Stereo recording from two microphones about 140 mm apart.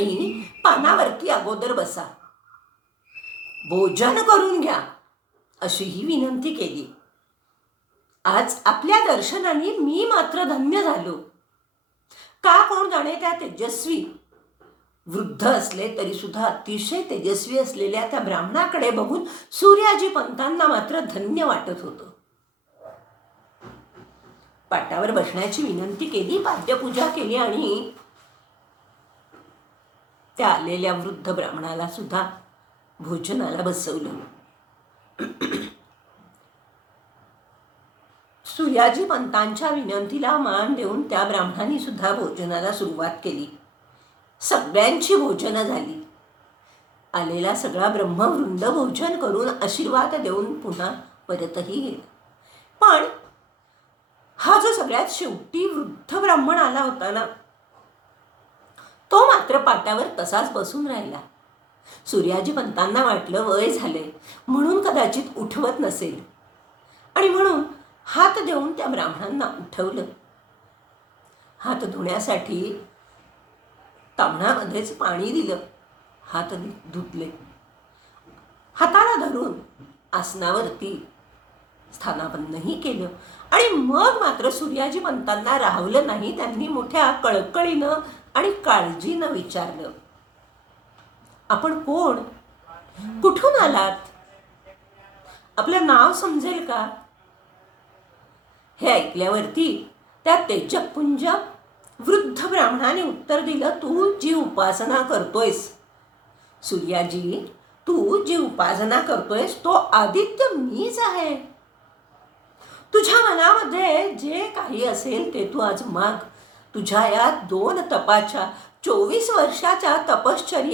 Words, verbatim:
पानावरती अगोदर बसा, भोजन करून घ्या अशी ही विनंती केली. आज आपल्या दर्शनाने मी मात्र धन्य झालो. का कोण जाणे त्या तेजस्वी वृद्ध असले तरी सुद्धा अतिशय तेजस्वी असलेल्या त्या ब्राह्मणाकडे बघून सूर्याजी पंतांना मात्र धन्य वाटत होतं. पाटावर बसण्याची विनंती केली, पाद्यपूजा केली आणि त्या आलेल्या वृद्ध ब्राह्मणाला सुद्धा भोजनाला बसवलं. सूर्याजी पंतांच्या विनंतीला मान देऊन त्या ब्राह्मणांनी सुद्धा भोजनाला सुरुवात केली. सगळ्यांची भोजनं झाली. आलेला सगळा ब्रह्मवृंद भोजन करून आशीर्वाद देऊन पुन्हा परतही गेला. पण हा जो सगळ्यात शेवटी वृद्ध ब्राह्मण आला होता ना, तो मात्र पाटावर तसाच बसून राहिला. सूर्याजी पंतांना वाटलं वय झाले म्हणून कदाचित उठवत नसेल आणि म्हणून हात देऊन त्या ब्राह्मणांना उठवलं. हात धुण्यासाठी ताम्हणामध्येच पाणी दिलं. हात धुतले. हाताला धरून आसनावरती स्थानापन्नही केलं आणि मग मात्र सूर्याजी पंतांना राहवलं नाही. त्यांनी मोठ्या कळकळीनं आणि काळजीनं विचारलं, आपण कोण? कुठून आलात? आपलं नाव समजेल का? हे ऐकल्यावरती त्या तेजपुंज वृद्ध ब्राह्मणाने उत्तर दिलं, तू जी उपासना करतोयस सूर्याजी, तू जी उपासना करतोयस तो आदित्य मीच आहे. तुझ्या मनामध्ये जे काही असेल ते तू आज माग. तुझ्या या दोन तपाच्या चोवीस वर्षाच्या तपश्चर्ये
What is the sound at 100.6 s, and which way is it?
A woman's voice, 30° left (ahead or behind).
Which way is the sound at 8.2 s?
30° left (ahead or behind).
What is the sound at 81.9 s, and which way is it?
A woman's voice, 30° left (ahead or behind).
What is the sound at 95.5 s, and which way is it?
A woman's voice, 30° left (ahead or behind).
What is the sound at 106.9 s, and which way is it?
Speech, 30° left (ahead or behind).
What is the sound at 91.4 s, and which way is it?
A woman's voice, 30° left (ahead or behind).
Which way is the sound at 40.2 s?
35° left (ahead or behind).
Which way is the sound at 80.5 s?
30° left (ahead or behind).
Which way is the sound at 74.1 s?
30° left (ahead or behind).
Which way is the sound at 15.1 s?
30° left (ahead or behind).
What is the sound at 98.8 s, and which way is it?
A woman's voice, 30° left (ahead or behind).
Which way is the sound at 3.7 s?
30° left (ahead or behind).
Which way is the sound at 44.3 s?
30° left (ahead or behind).